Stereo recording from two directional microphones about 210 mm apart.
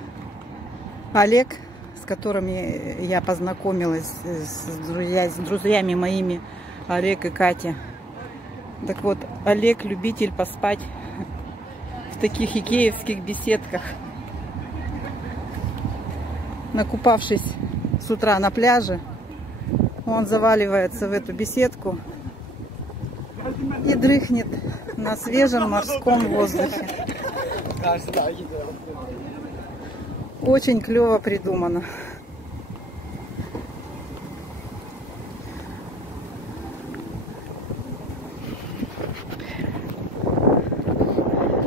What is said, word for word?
Олег, с которыми я познакомилась, с, друзья, с друзьями моими, Олег и Катя. Так вот, Олег любитель поспать в таких икеевских беседках. Накупавшись с утра на пляже, он заваливается в эту беседку и дрыхнет на свежем морском воздухе. Очень клево придумано.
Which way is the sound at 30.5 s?
15° left (ahead or behind).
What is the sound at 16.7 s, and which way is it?
Speech, 20° left (ahead or behind).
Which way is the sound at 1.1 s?
15° left (ahead or behind).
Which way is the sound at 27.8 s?
50° left (ahead or behind).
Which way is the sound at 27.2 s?
35° left (ahead or behind).